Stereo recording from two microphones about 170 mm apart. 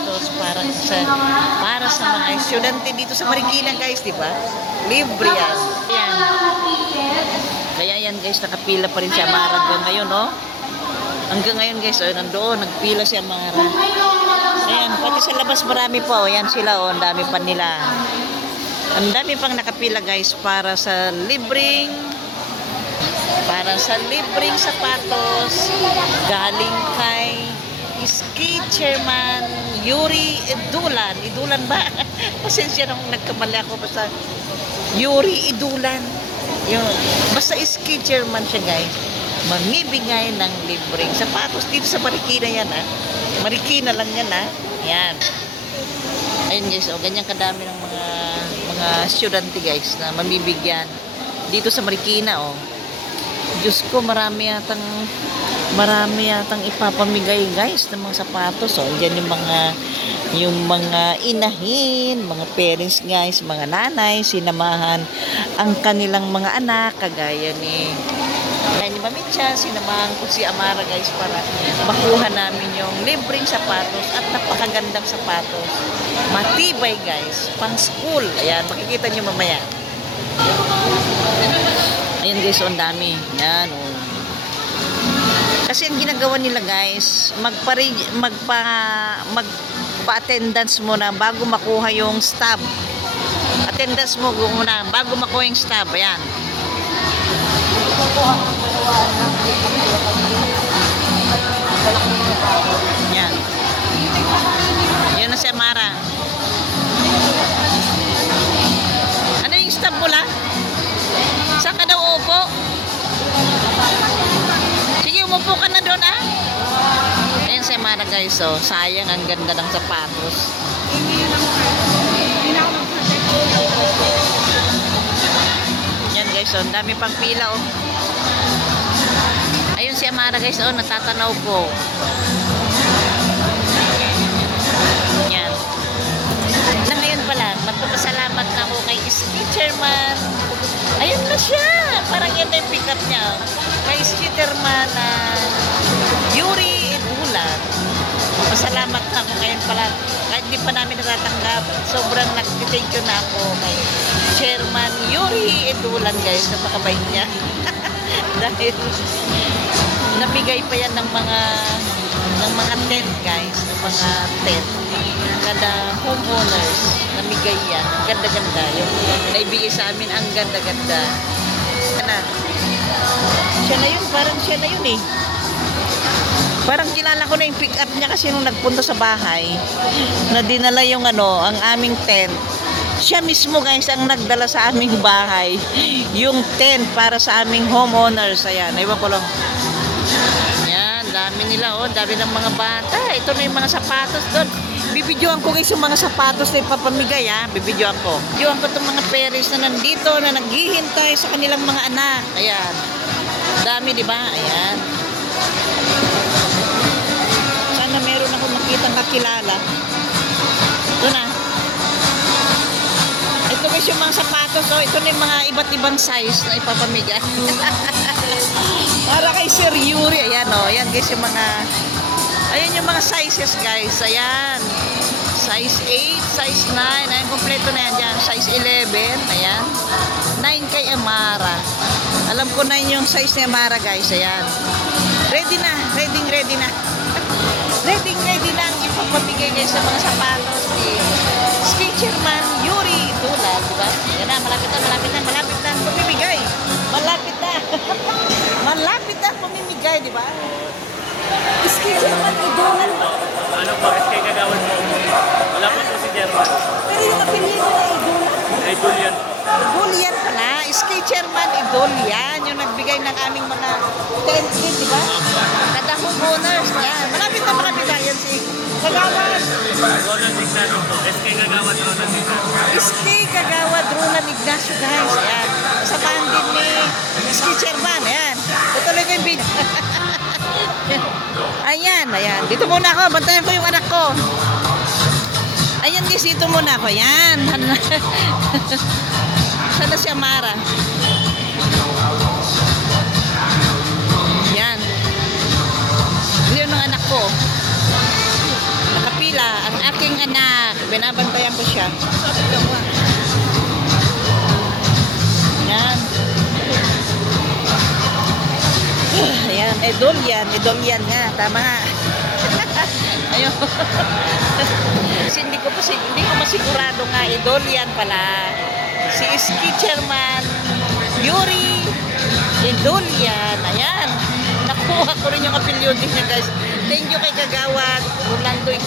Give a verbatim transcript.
Para sa, para sa mga estudyante dito sa Marikina guys, di ba? Libre yan. Yan. Kaya yan guys, nakapila pa rin si Amara hanggang ngayon, no? Hanggang ngayon guys, oh, nandoon, nagpila si Amara. Ayan, pati sa labas marami po. Ayan sila, oh, ang dami pa nila. Ang dami pang nakapila guys para sa libreng para sa libreng sapatos galing kay Ski Chairman Yuri Idulan. Idulan ba? Pasensya nung nagkamali ako. Basta Yuri Idulan. Yun. Basta Ski Chairman siya guys. Mamibigay ng libreng sapatos dito sa Marikina yan ha. Marikina lang yan ha. Yan. Ayun guys. O, ganyan kadami ng mga mga estudyante guys na mamibigyan dito sa Marikina. O. Diyos ko, marami yatang marami yatang ipapamigay guys ng mga sapatos. So, yan yung mga yung mga inahin, mga parents guys, mga nanay, sinamahan ang kanilang mga anak, kagaya ni kagaya ni Mamitcha, sinamahan ko si Amara guys para makuha namin yung libreng sapatos at napakagandang sapatos. Matibay guys, pang school. Ayan, makikita nyo mamaya. Ayan guys, ang dami. Yan, oh. Kasi ang ginagawa nila guys, magpa magpa magpa-attendance muna bago makuha yung stub. Attendance mo muna bago makuha yung stub. Ayan. Yan. Yan na si Amara. Ano yung stub mo lang? Saan ka daw upo? Sige, umupo ka na doon, ah. Ayan si Amara, guys. So, sayang, ang ganda ng sapatos. Yan, guys. So, ang dami pang pila, oh. Ayun si Amara, guys. Oh, natatanaw ko. Yan. Na ngayon pala, magpapasalamat na ako kay Ski Chairman. Ayun na siya. Parang yan na yung pick up niya. Kay Ski Chairman na uh, Yuri Idulan. Pasalamat na ako ngayon pala. Kahit di pa namin natatanggap, sobrang nag-thank you na ako kay Chairman Yuri Idulan, guys. Napakabait niya. Dahil nabigay pa yan ng mga ng mga tent, guys. Ng mga tent. Kada homeowners, namigay yan. Ganda-ganda. Yung naibigay sa amin, ang ganda-ganda. Siya na. Siya na yun. Parang siya na yun eh. Parang kilala ko na yung pick up niya kasi nung nagpunta sa bahay na dinala yung ano, ang aming tent. Siya mismo guys ang nagdala sa aming bahay yung tent para sa aming homeowners. Ayan, ewan ko lang. Ayan, dami nila oh, dami ng mga bata. Ito na yung mga sapatos doon. Bibidyoan ko guys yung mga sapatos na ipapamigay ha. Bibidyoan ko. Bibidyoan ko itong mga parents na nandito na naghihintay sa kanilang mga anak. Ayan. Dami diba? Ayan. Sana meron ako makitang kakilala. Ito na. Ito guys yung mga sapatos. Oh. Ito na yung mga iba't ibang size na ipapamigay. Para kay Sir Yuri. Ayan o. Oh. Ayan guys yung mga... Ayan yung mga sizes guys. Ayan. Size eight, size nine. Ayan, kompleto na yan dyan. Size eleven. Ayan. nine kay Amara. Alam ko na yung size ni Amara guys. Ayan. Ready na. Ready, ready na. Ready, ready na. Ipapamigay guys sa mga sapatos ni Sketcherman Yuri Tulad. Diba? Ayan na. Malapit na, malapit na, malapit na. Pumimigay. Malapit na. Malapit na pumimigay. Diba? Sketcherman Idol. Ano po? S K Kagawad po. Wala po po si German. Pero yung napilihan na Idol. Idol yan. Idol yan pala. Sketcherman Idol yan. Yung nagbigay ng aming mga tent kit, di ba? Kada homeowners. Yan. Malapit na malapit na yan si Kagawad. Roland Ignacio po. S K Kagawad Roland Ignacio. S K Kagawad Roland Ignacio guys. Yan. Sa bandit ni Sketcherman. Yan. Tutuloy ko yung video. Ayan, ayan. Dito muna ako. Bantayan ko yung anak ko. Ayan guys, dito muna ako. Ayan. Sana si Amara. Ayan. Yun ang anak ko. Nakapila. Ang aking anak. Binabantayan ko siya. Ayan. Ayan, idol yan, idol yan nga, tama nga. Ayun. Kasi hindi ko, hindi ko masigurado nga, idol yan pala. Si Sketcherman Yuri Idol yan. Ayan, nakuha ko rin yung apelyido niya guys. Thank you kay Kagawad Rolando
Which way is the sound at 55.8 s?
25° right (ahead or behind).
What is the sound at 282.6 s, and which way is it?
Speech, 5° right (ahead or behind).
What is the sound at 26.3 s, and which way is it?
Speech, 5° right (ahead or behind).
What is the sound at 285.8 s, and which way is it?
Speech, 35° right (ahead or behind).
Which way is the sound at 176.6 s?
20° right (ahead or behind).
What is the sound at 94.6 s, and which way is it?
Speech, 10° right (ahead or behind).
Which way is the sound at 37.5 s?
10° right (ahead or behind).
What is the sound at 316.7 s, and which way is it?
Speech, 10° right (ahead or behind).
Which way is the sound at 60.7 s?
25° right (ahead or behind).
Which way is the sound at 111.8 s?
30° right (ahead or behind).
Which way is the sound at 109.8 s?
30° right (ahead or behind).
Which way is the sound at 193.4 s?
10° right (ahead or behind).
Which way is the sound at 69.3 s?
10° right (ahead or behind).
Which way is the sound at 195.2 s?
30° right (ahead or behind).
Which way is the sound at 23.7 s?
10° right (ahead or behind).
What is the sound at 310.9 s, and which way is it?
Speech, 25° right (ahead or behind).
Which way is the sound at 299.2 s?
30° right (ahead or behind).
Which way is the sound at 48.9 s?
10° right (ahead or behind).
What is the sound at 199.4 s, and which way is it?
Speech, 35° right (ahead or behind).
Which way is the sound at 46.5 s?
10° right (ahead or behind).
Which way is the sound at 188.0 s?
25° right (ahead or behind).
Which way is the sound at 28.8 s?
5° right (ahead or behind).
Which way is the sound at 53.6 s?
15° right (ahead or behind).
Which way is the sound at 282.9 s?
25° right (ahead or behind).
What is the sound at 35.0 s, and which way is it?
Speech, 10° right (ahead or behind).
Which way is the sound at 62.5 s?
40° right (ahead or behind).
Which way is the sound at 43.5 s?
5° right (ahead or behind).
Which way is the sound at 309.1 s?
35° right (ahead or behind).